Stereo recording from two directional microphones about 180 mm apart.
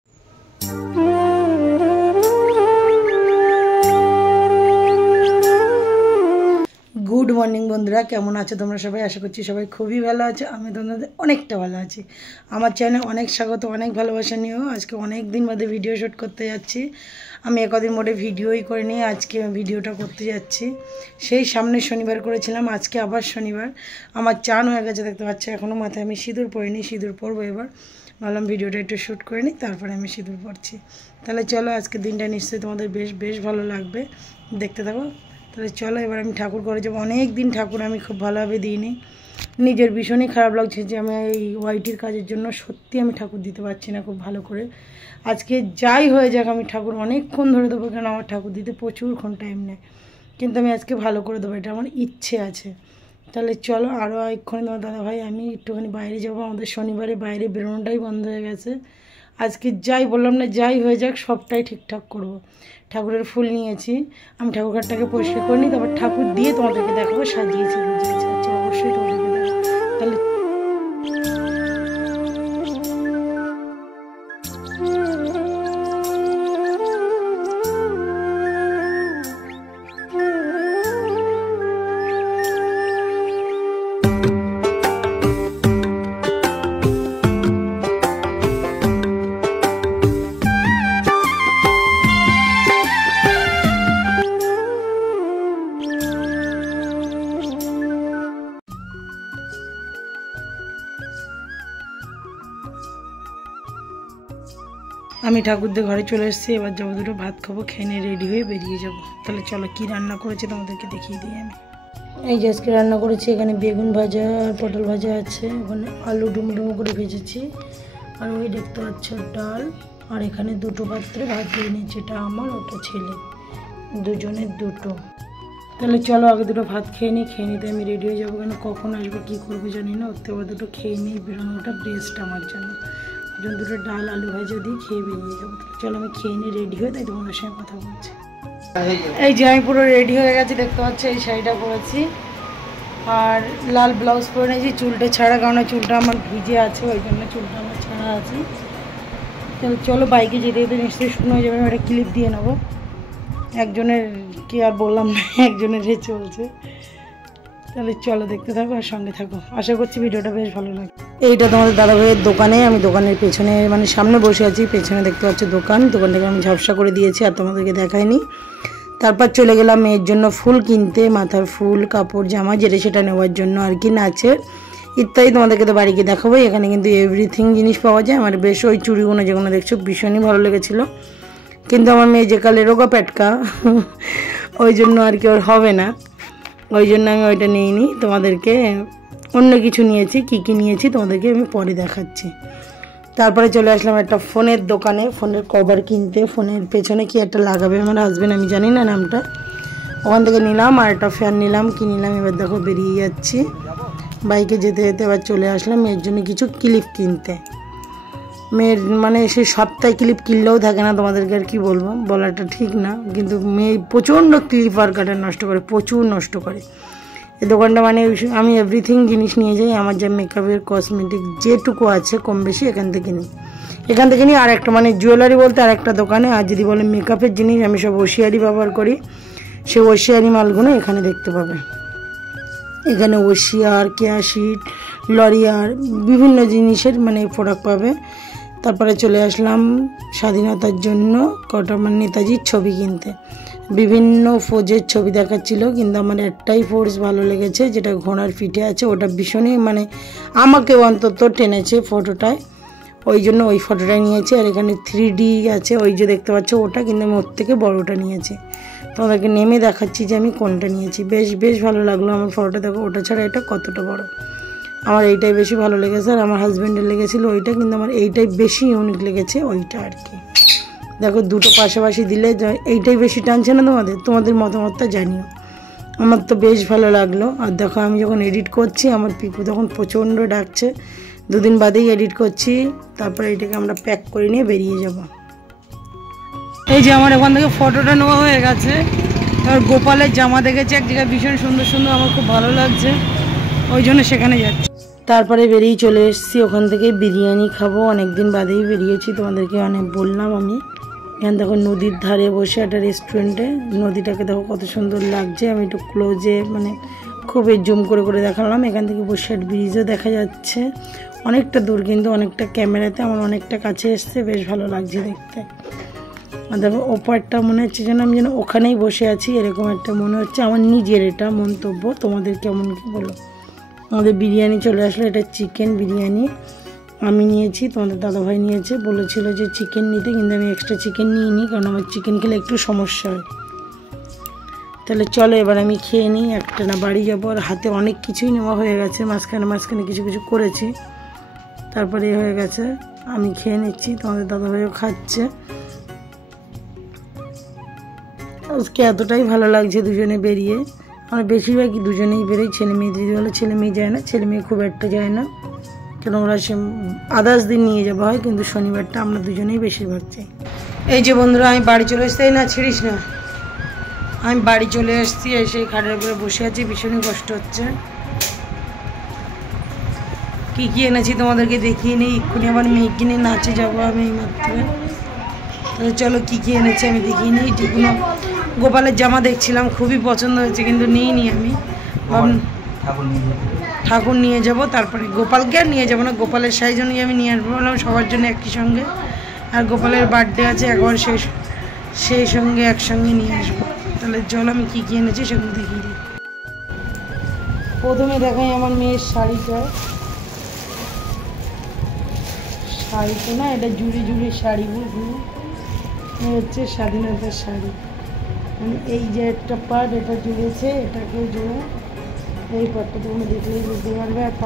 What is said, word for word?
Good morning बंधुरा केमन आछो तोमरा सबाई आशा करछि सबाई खूबই ভালো আছো আমি তোমাদের অনেকটা ভালো আছি আমার চ্যানেলে অনেক স্বাগত অনেক ভালোবাসা নিও আজকে অনেক দিন বাদে ভিডিও শুট করতে যাচ্ছি আমি একদিন মোটে ভিডিওই করিনি আজকে ভিডিওটা করতে যাচ্ছি সেই সামনে শনিবার করেছিলাম আজকে আবার শনিবার আমার চান হয়ে গেছে দেখতে পাচ্ছ এখনো মাথায় আমি সিঁদুর পরিনি সিঁদুর পরবো এবার ভাবলাম ভিডিওটা একটু শুট করে নিই তারপরে আমি সিঁদুর পরছি তাহলে চলো আজকে দিনটা নিশ্চয়ই তোমাদের বেশ বেশ ভালো লাগবে দেখতে থাকো তাহলে চলো এবার আমি ঠাকুর করে যাব অনেক দিন ঠাকুর আমি খুব ভালোভাবে দিইনি নিজের ভীষণই খারাপ লাগছে যে আমি এই ওয়াইটির কাজের জন্য সত্যি আমি ঠাকুর দিতে পারছি না খুব ভালো করে আজকে যাই হয়ে যাক আমি ঠাকুর অনেকক্ষণ ধরে দেবো কেন আমার ঠাকুর দিতে প্রচুরক্ষণ টাইম নেয় কিন্তু আমি আজকে ভালো করে দেবো এটা আমার ইচ্ছে আছে তাহলে চলো আরও এক্ষুনি তোমার দাদাভাই আমি একটুখানি বাইরে যাবো আমাদের শনিবারে বাইরে বেরোনোটাই বন্ধ হয়ে গেছে আজকে যাই বললাম না যাই হয়ে যাক সবটাই ঠিকঠাক করব ঠাকুরের ফুল নিয়েছি আমি ঠাকুর ঘরটাকে পরিষ্কার করে নিই তারপর ঠাকুর দিয়ে তোমাদেরকে দেখাবো সাজিয়েছি বুঝিয়েছি আচ্ছা অবশ্যই তোমাদেরকে দেখাবো তাহলে আমি ঠাকুরদের ঘরে চলে এসেছি এবার যাবো দুটো ভাত খাবো খেয়ে নিয়ে রেডি হয়ে বেরিয়ে যাব তাহলে চলো কি রান্না করেছি তোমাদেরকে দেখিয়ে দিই আমি এই যে আজকে রান্না করেছি এখানে বেগুন ভাজা আর পটল ভাজা আছে ওখানে আলু ডুমো ডুমো করে ভেজেছি আর ওই দেখতে পাচ্ছ ডাল আর এখানে দুটো পাত্রে ভাত দিয়ে নিয়েছি এটা আমার ওটা ছেলে দুজনের দুটো তাহলে চলো আগে দুটো ভাত খেয়ে নিই খেয়ে নিতে আমি রেডি হয়ে যাবো কেন কখন আসবো কী করবো জানি না ওর থেকে দুটো খেয়ে নিই বেরোনোটা বেস্ট আমার জন্য দুটো ডাল আলু ভাজা দিয়ে খেয়ে বেরিয়ে যাবো চলো আমি খেয়ে নিয়ে রেডি হয়ে তাই তোমার সঙ্গে কথা বলছি এই যে আমি পুরো রেডি হয়ে গেছি দেখতে পাচ্ছি এই শাড়িটা পরেছি আর লাল ব্লাউজ পরে নিয়েছি চুলটা ছাড়া কারণ চুলটা আমার ভিজে আছে ওই জন্য চুলটা আমার ছাড়া আছে তাহলে চলো বাইকে যেতে যেতে নিশ্চয়ই শুকনো হয়ে যাবে আমি একটা ক্লিপ দিয়ে নেবো একজনের কি আর বললাম না একজনের হে চলছে তাহলে চলো দেখতে থাকো আর সঙ্গে থাকো আশা করছি ভিডিওটা বেশ ভালো লাগে এইটা তোমাদের দাদাভাইয়ের দোকানে আমি দোকানের পেছনে মানে সামনে বসে আছি পেছনে দেখতে পাচ্ছ দোকান দোকানটাকে আমি ঝাপসা করে দিয়েছি আর তোমাদেরকে দেখাইনি তারপর চলে গেলাম মেয়ের জন্য ফুল কিনতে মাথার ফুল কাপড় জামা যেটা সেটা নেওয়ার জন্য আর কি নাচের ইত্যাদি তোমাদেরকে তো বাড়ি গিয়ে দেখাবো এখানে কিন্তু এভরিথিং জিনিস পাওয়া যায় আমার বেশ ওই চুড়িগুলো যেগুলো দেখছো ভীষণই ভালো লেগেছিলো কিন্তু আমার মেয়ে যে কালে রোগা পেটকা ওই জন্য আর কি ওর হবে না ওই জন্য আমি ওইটা নিইনি তোমাদেরকে অন্য কিছু নিয়েছি কী কী নিয়েছি তোমাদেরকে আমি পরে দেখাচ্ছি তারপরে চলে আসলাম একটা ফোনের দোকানে ফোনের কভার কিনতে ফোনের পেছনে কি একটা লাগাবে আমার হাজব্যান্ড আমি জানি না নামটা ওখান থেকে নিলাম আর একটা ফ্যান নিলাম কি নিলাম এবার দেখো বেরিয়ে যাচ্ছি বাইকে যেতে যেতে এবার চলে আসলাম মেয়ের জন্য কিছু ক্লিপ কিনতে মেয়ের মানে সে সপ্তাহে ক্লিপ কিনলেও থাকে না তোমাদেরকে আর কি বলবো বলাটা ঠিক না কিন্তু মেয়ে প্রচণ্ড ক্লিপ আর কাটার নষ্ট করে প্রচুর নষ্ট করে এই দোকানটা মানে আমি এভরিথিং জিনিস নিয়ে যাই, আমার যা মেকআপের কসমেটিক যেটুকু আছে কম বেশি এখান থেকে নিই এখান থেকে নিই আর একটা মানে জুয়েলারি বলতে আর একটা দোকানে। আর যদি বলে মেকআপের জিনিস আমি সব ওশিয়ারি ব্যবহার করি, সে ওশিয়ারি মালগুলো এখানে দেখতে পাবে। এখানে ওশিয়ার, কেয়াশিট, লরিয়ার বিভিন্ন জিনিসের মানে প্রোডাক্ট পাবে। তারপরে চলে আসলাম স্বাধীনতার জন্য কটা মানে নেতাজির ছবি কিনতে। বিভিন্ন ফৌজের ছবি দেখাচ্ছিল, কিন্তু আমার একটাই ফোর্স ভালো লেগেছে যেটা ঘোড়ার পিঠে আছে, ওটা ভীষণই মানে আমাকে অন্তত টেনেছে ফটোটায়, ওই জন্য ওই ফটোটাই নিয়েছি। আর এখানে থ্রি ডি আছে ওই যে দেখতে পাচ্ছ ওটা, কিন্তু আমি ওর থেকে বড়োটা নিয়েছি। তোমাদেরকে নেমে দেখাচ্ছি যে আমি কোনটা নিয়েছি। বেশ বেশ ভালো লাগলো আমার ফটোটা, দেখো ওটা ছাড়া এটা কতটা বড়। আমার এইটাই বেশি ভালো লেগেছে, আর আমার হাজব্যান্ডের লেগেছিলো ওইটা, কিন্তু আমার এইটাই বেশি ইউনিক লেগেছে ওইটা আর কি। দেখো দুটো পাশাপাশি দিলে এইটাই বেশি টানছে না তোমাদের, তোমাদের মতামতটা জানিও। আমার তো বেশ ভালো লাগলো। আর দেখো আমি যখন এডিট করছি আমার পিপু তখন প্রচণ্ড ডাকছে, দুদিন বাদেই এডিট করছি, তারপরে এটাকে আমরা প্যাক করে নিয়ে বেরিয়ে যাব। এই যে আমার ওখান থেকে ফটোটা নেওয়া হয়ে গেছে। এবার গোপালের জামা দেখেছি এক জায়গায় ভীষণ সুন্দর সুন্দর, আমার খুব ভালো লাগছে, ওই জন্য সেখানে যাচ্ছি। তারপরে বেরিয়ে চলে এসেছি ওখান থেকে বিরিয়ানি খাবো, অনেকদিন বাদেই বেরিয়েছি, তোমাদেরকে অনেক বললাম আমি। এখানে দেখো নদীর ধারে বসে একটা রেস্টুরেন্টে, নদীটাকে দেখো কত সুন্দর লাগছে, আমি একটু ক্লোজে মানে খুবই জুম করে করে দেখালাম। এখান থেকে বসিরহাট ব্রিজও দেখা যাচ্ছে, অনেকটা দূর কিন্তু অনেকটা ক্যামেরাতে আমার অনেকটা কাছে এসছে, বেশ ভালো লাগছে দেখতে। আর দেখো ওপারটা মনে হচ্ছে যেন আমি যেন ওখানেই বসে আছি এরকম একটা মনে হচ্ছে, আমার নিজের এটা মন্তব্য, তোমাদের কেমন কি বলো। আমাদের বিরিয়ানি চলে আসলো, এটা চিকেন বিরিয়ানি আমি নিয়েছি, তোমাদের দাদাভাই নিয়েছে, বলেছিল যে চিকেন নিতে, কিন্তু আমি এক্সট্রা চিকেন নিয়ে নিই কারণ আমার চিকেন খেলে একটু সমস্যা হয়। তাহলে চলো এবার আমি খেয়ে নিই, একটা না বাড়ি যাবো, আর হাতে অনেক কিছুই নেওয়া হয়ে গেছে, মাঝখানে মাঝখানে কিছু কিছু করেছি, তারপরে এ হয়ে গেছে। আমি খেয়ে নিচ্ছি, তোমাদের দাদাভাইও খাচ্ছে। আজকে এতটাই ভালো লাগছে দুজনে বেরিয়ে, আমরা বেশিরভাগই দুজনেই বেরোই, ছেলে মেয়ে দিদি হলে ছেলে মেয়ে যায় না, ছেলে মেয়ে খুব একটা যায় না, কেন ওরা সে আদার্স দিন নিয়ে যাওয়া হয়, কিন্তু শনিবারটা আমরা দুজনেই বেশিরভাগ যাই। এই যে বন্ধুরা আমি বাড়ি চলে এসছি, না ছিড়িস না, আমি বাড়ি চলে এসেছি, এসে খাটের উপরে বসে আছি, ভীষণই কষ্ট হচ্ছে। কী কী এনেছি তোমাদেরকে দেখিয়ে নিই, এক্ষুনি আবার মেয়ে কিনে নাচে যাবো আমি মাত্র। তাহলে চলো কী কী এনেছি আমি দেখিয়ে নিই। যেগুলো গোপালের জামা দেখছিলাম খুবই পছন্দ হয়েছে, কিন্তু নিই নি আমি, ঠাকুর নিয়ে যাব, তারপরে গোপালকে আর নিয়ে যাবো না, গোপালের সাইজ অনুযায়ী আমি নিয়ে আসবো বললাম সবার জন্য একই সঙ্গে, আর গোপালের বার্থডে আছে একবার সেই সেই সঙ্গে একসঙ্গে নিয়ে আসবো। তাহলে চল আমি কী কী এনেছি সেগুলো দেখিয়ে দিই। প্রথমে দেখাই আমার মেয়ের শাড়িটা, শাড়িটা না এটা জুড়ি জুড়ি শাড়ি, বুঝলি হচ্ছে স্বাধীনতার শাড়ি, মানে এই যে একটা পার্ট এটা জুড়েছে, এটাকেও জুড়ে এই পার্টটা তোমরা দেখলেই বুঝতে পারবে।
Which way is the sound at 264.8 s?
15° right (ahead or behind).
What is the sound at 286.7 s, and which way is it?
Speech, centre (ahead or behind).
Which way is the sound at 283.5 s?
Centre (ahead or behind).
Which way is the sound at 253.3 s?
15° right (ahead or behind).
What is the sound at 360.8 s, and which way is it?
A woman's voice, 5° left (ahead or behind).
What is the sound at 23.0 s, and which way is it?
Speech, 10° left (ahead or behind).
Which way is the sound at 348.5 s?
25° right (ahead or behind).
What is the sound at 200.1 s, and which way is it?
Speech, 25° right (ahead or behind).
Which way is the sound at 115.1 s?
Centre (ahead or behind).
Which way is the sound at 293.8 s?
5° left (ahead or behind).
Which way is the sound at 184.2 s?
15° right (ahead or behind).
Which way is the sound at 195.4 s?
45° right (ahead or behind).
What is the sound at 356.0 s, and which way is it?
Speech, centre (ahead or behind).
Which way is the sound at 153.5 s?
5° left (ahead or behind).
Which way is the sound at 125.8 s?
5° left (ahead or behind).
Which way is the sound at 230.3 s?
10° right (ahead or behind).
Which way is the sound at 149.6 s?
10° left (ahead or behind).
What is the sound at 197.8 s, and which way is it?
Speech, 5° right (ahead or behind).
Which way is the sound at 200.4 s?
10° right (ahead or behind).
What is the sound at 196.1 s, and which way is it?
Speech, 30° right (ahead or behind).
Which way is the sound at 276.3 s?
20° right (ahead or behind).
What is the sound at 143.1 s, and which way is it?
A woman's voice, 10° left (ahead or behind).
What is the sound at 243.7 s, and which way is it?
Speech, 20° right (ahead or behind).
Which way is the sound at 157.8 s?
Centre (ahead or behind).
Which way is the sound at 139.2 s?
5° left (ahead or behind).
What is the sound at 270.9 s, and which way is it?
Speech, 20° right (ahead or behind).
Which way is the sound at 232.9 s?
15° right (ahead or behind).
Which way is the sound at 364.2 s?
5° left (ahead or behind).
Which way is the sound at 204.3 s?
20° right (ahead or behind).